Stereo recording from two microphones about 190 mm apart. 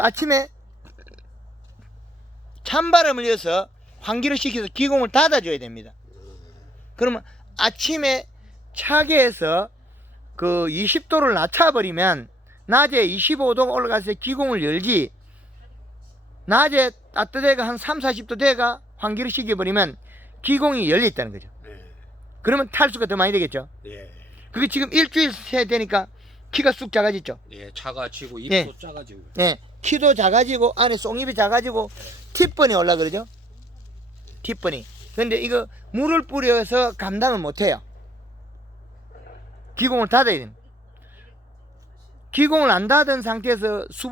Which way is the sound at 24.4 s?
10° right (ahead or behind).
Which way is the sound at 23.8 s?
10° left (ahead or behind).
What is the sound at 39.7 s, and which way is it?
A man's voice, 10° right (ahead or behind).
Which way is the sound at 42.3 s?
10° right (ahead or behind).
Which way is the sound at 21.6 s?
10° left (ahead or behind).